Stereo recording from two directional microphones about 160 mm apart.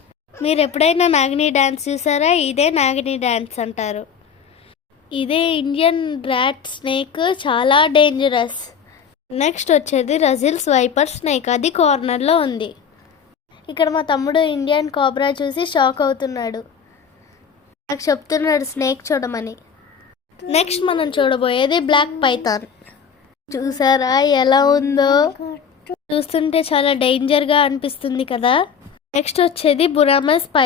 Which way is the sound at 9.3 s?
45° left (ahead or behind).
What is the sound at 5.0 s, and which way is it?
Speech, 30° left (ahead or behind).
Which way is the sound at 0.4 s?
40° left (ahead or behind).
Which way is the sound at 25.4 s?
90° left.